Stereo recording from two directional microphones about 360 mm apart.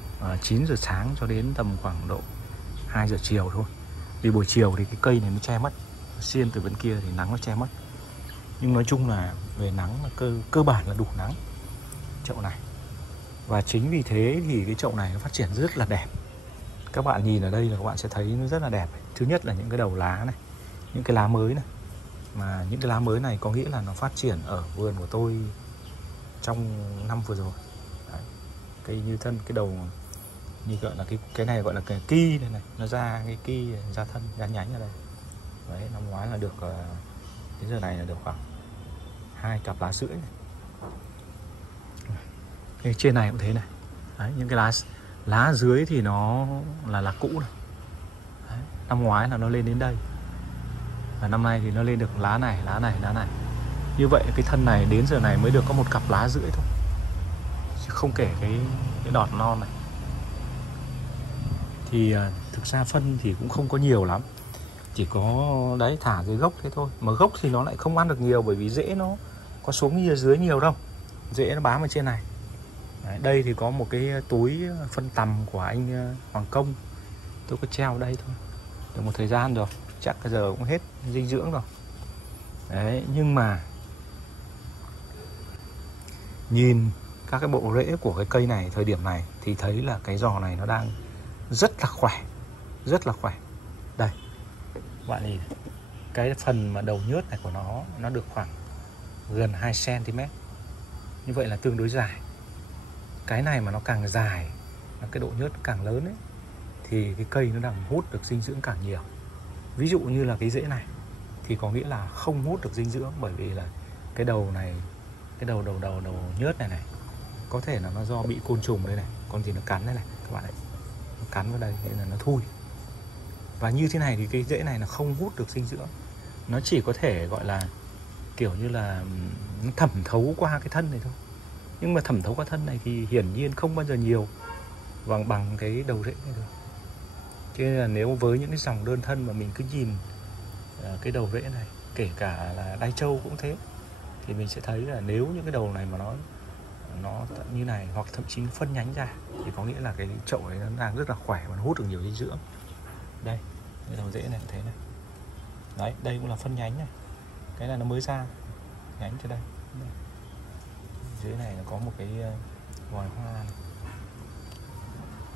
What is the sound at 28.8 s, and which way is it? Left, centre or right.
Speech, centre.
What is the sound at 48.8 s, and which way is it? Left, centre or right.
Speech, centre.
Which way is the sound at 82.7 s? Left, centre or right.
Centre.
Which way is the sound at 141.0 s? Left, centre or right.
Centre.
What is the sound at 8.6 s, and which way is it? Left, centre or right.
Speech, centre.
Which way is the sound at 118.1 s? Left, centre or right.
Centre.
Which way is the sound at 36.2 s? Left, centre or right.
Centre.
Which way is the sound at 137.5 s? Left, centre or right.
Centre.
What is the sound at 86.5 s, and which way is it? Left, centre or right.
Speech, centre.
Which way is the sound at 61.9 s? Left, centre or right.
Centre.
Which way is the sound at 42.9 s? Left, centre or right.
Centre.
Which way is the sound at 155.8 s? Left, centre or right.
Centre.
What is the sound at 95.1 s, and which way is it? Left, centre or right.
Speech, centre.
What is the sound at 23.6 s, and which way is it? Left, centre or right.
Speech, centre.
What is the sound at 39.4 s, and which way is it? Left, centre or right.
Speech, centre.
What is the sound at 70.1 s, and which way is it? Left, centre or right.
Speech, centre.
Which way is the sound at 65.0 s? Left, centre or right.
Left.